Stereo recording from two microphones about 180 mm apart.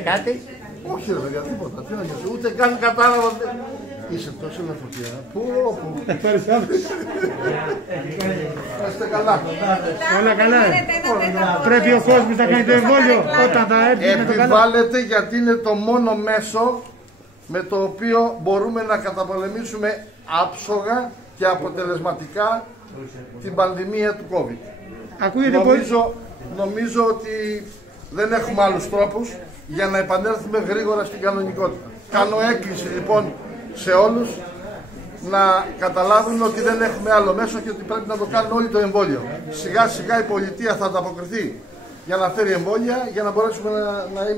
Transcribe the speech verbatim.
Κάτι? Όχι ρε παιδιά, τίποτα. Τι να νιώθω. Ούτε καν κατάλαβα. Είσαι τόσο με φωτιά. Πού, όπου. Ευχαριστώ. Είστε καλά. Όλα καλά. Πρέπει ο κόσμος να κάνει το εμβόλιο όταν θα έρθει. Επιβάλλεται γιατί είναι το μόνο μέσο με το οποίο μπορούμε να καταπολεμήσουμε άψογα και αποτελεσματικά την πανδημία του COVID. Νομίζω, νομίζω ότι δεν έχουμε άλλους τρόπους για να επανέλθουμε γρήγορα στην κανονικότητα. Κάνω έκκληση λοιπόν σε όλους να καταλάβουν ότι δεν έχουμε άλλο μέσο και ότι πρέπει να το κάνουν όλοι το εμβόλιο. Σιγά σιγά η πολιτεία θα ανταποκριθεί για να φέρει εμβόλια για να μπορέσουμε να, να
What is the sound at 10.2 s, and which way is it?
A woman's voice, 60° right (ahead or behind).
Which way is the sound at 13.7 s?
70° right (ahead or behind).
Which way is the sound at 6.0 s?
70° right (ahead or behind).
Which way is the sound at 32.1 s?
5° right (ahead or behind).